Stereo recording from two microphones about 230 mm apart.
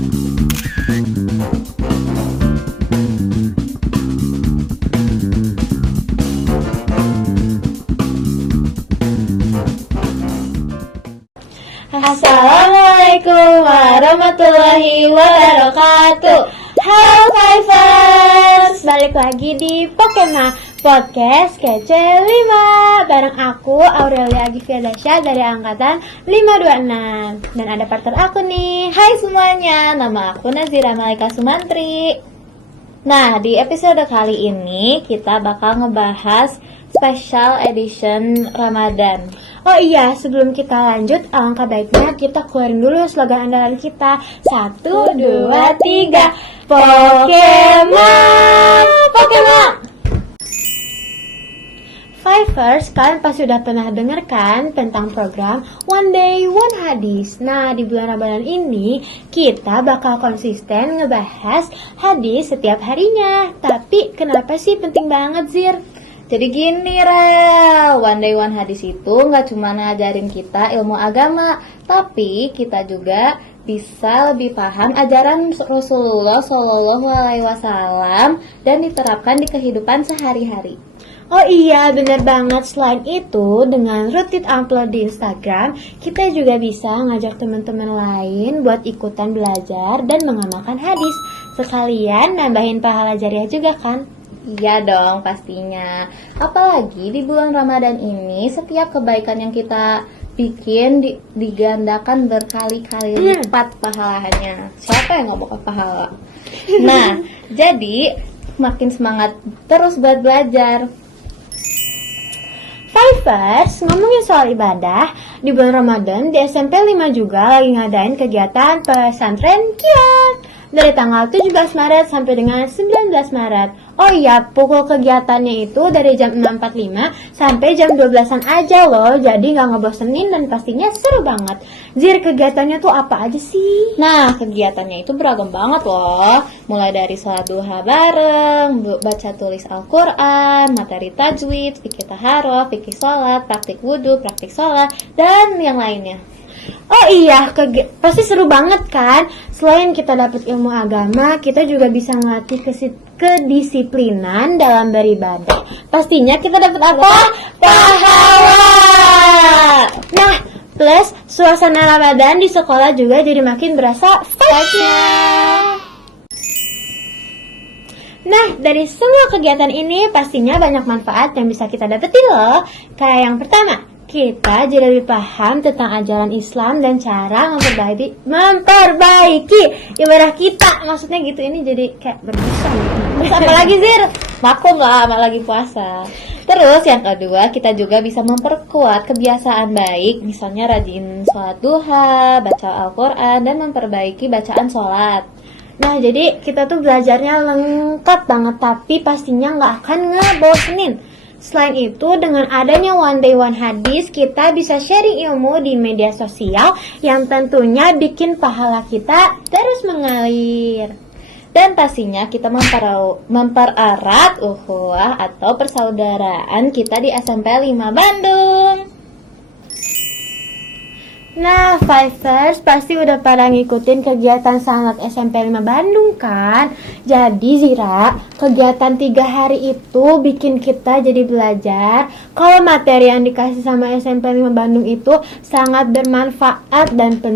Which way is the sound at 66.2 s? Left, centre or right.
Left.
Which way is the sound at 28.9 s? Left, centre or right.
Left.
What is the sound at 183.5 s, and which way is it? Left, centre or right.
Speech, right.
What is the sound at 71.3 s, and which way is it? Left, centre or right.
A woman's voice, left.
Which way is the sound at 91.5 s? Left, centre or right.
Right.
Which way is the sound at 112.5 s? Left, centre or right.
Right.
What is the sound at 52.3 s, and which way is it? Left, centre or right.
A woman's voice, right.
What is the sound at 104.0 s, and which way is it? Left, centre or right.
A woman's voice, left.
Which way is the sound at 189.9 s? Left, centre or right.
Left.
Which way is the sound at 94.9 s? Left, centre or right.
Left.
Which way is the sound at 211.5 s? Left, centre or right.
Left.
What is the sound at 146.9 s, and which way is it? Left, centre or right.
A woman's voice, right.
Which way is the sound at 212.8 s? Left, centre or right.
Left.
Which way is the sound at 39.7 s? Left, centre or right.
Right.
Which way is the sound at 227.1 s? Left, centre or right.
Right.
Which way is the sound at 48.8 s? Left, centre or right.
Left.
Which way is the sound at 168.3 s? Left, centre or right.
Right.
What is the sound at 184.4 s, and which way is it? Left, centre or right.
A woman's voice, left.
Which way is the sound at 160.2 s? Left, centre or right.
Right.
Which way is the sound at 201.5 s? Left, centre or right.
Right.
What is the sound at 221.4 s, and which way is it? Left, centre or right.
Speech, right.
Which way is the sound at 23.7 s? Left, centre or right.
Right.